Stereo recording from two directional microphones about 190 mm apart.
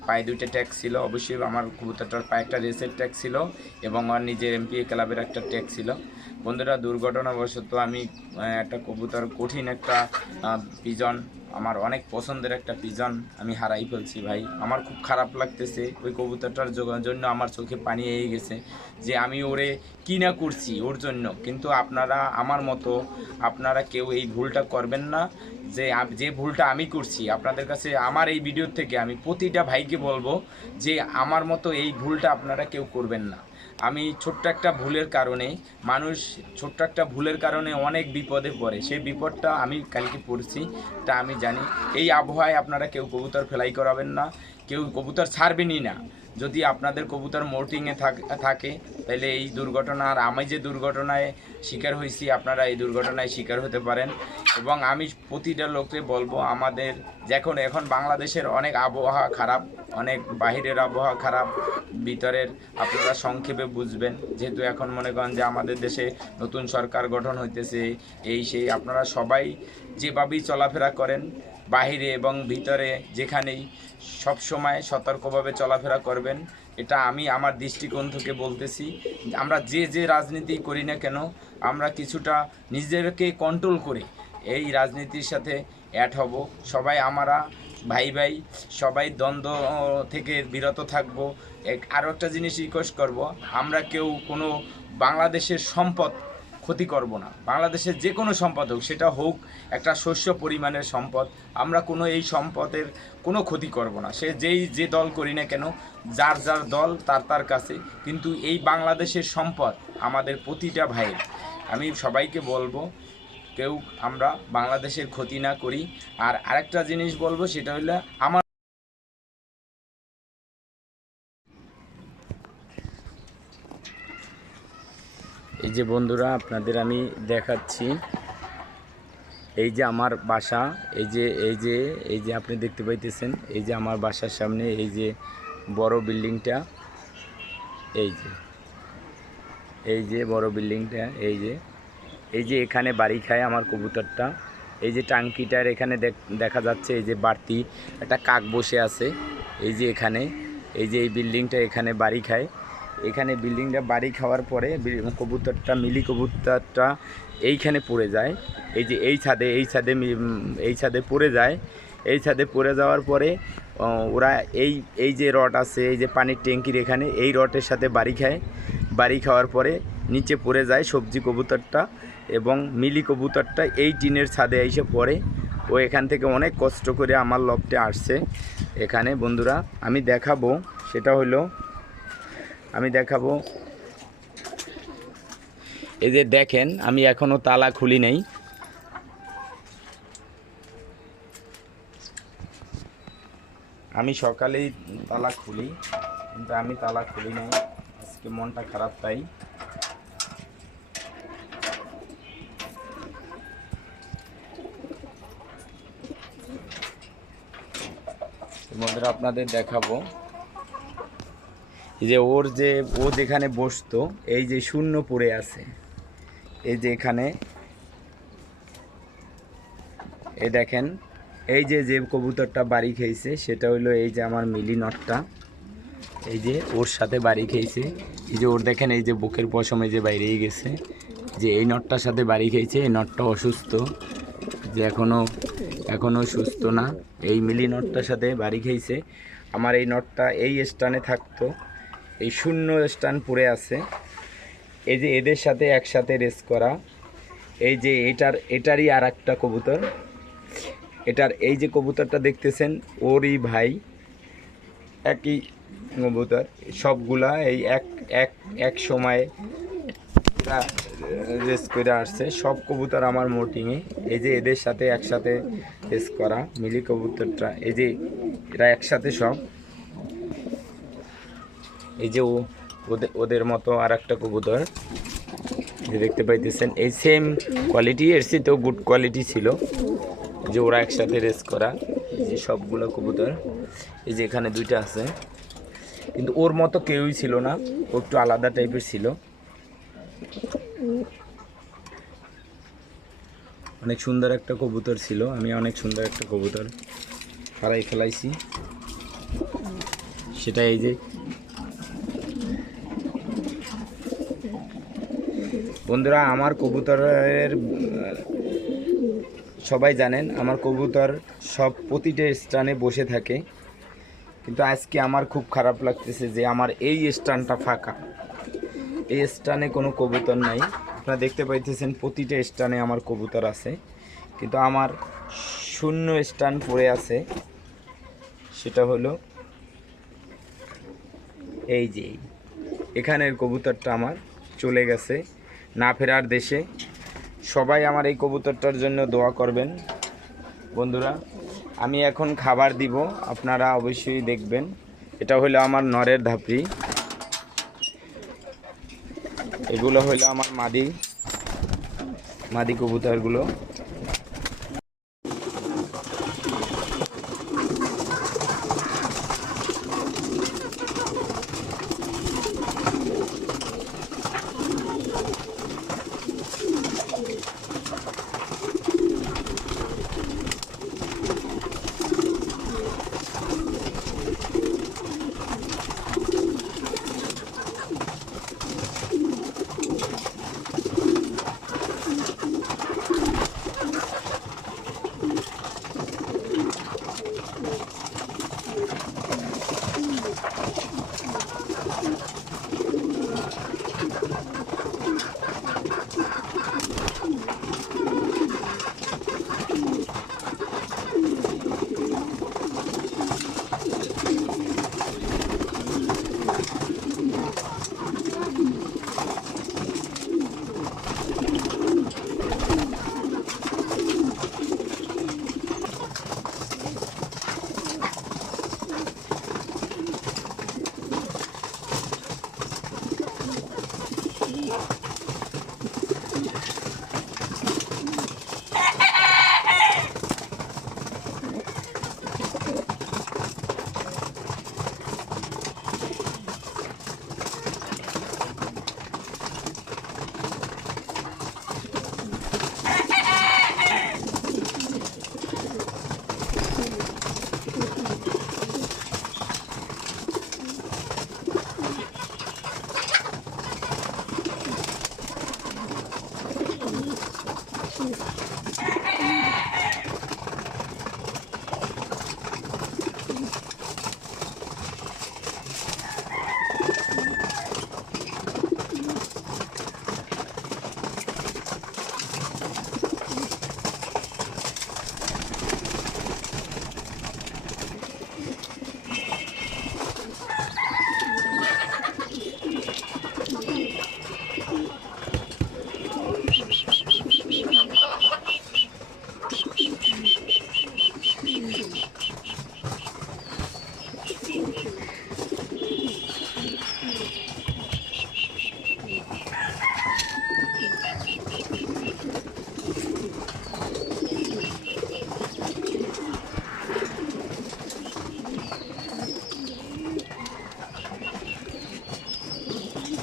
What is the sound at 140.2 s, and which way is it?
Speech, centre (ahead or behind).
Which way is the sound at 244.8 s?
Centre (ahead or behind).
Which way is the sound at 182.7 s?
5° right (ahead or behind).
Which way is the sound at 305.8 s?
20° right (ahead or behind).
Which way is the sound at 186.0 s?
30° right (ahead or behind).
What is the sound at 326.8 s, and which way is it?
Speech, 5° right (ahead or behind).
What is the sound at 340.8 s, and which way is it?
Speech, 15° right (ahead or behind).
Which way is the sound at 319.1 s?
5° right (ahead or behind).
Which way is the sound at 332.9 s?
5° right (ahead or behind).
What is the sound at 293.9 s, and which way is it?
Speech, 15° right (ahead or behind).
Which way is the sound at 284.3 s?
10° right (ahead or behind).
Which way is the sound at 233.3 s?
10° right (ahead or behind).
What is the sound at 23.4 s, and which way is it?
Speech, centre (ahead or behind).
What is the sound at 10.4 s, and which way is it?
Speech, centre (ahead or behind).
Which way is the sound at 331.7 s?
Centre (ahead or behind).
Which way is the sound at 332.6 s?
15° right (ahead or behind).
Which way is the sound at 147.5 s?
15° right (ahead or behind).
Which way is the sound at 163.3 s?
10° right (ahead or behind).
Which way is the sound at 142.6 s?
5° left (ahead or behind).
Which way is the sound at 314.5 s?
10° right (ahead or behind).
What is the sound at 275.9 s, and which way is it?
Speech, 10° right (ahead or behind).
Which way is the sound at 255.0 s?
5° left (ahead or behind).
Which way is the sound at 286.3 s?
10° right (ahead or behind).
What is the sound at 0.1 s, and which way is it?
Speech, centre (ahead or behind).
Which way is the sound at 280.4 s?
5° right (ahead or behind).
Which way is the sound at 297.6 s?
40° right (ahead or behind).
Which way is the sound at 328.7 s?
Centre (ahead or behind).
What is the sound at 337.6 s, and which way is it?
Speech, 10° right (ahead or behind).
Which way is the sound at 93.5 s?
Centre (ahead or behind).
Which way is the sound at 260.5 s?
5° right (ahead or behind).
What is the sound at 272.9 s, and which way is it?
Speech, centre (ahead or behind).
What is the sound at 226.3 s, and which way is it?
Speech, centre (ahead or behind).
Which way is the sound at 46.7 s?
5° left (ahead or behind).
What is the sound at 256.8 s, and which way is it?
Speech, 5° left (ahead or behind).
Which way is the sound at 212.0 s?
30° right (ahead or behind).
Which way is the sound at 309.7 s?
15° right (ahead or behind).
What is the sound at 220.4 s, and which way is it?
Speech, 15° right (ahead or behind).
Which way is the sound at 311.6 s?
10° right (ahead or behind).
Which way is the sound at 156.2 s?
5° right (ahead or behind).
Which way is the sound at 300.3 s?
25° right (ahead or behind).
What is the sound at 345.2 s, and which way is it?
Speech, centre (ahead or behind).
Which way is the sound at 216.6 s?
5° right (ahead or behind).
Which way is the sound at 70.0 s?
Centre (ahead or behind).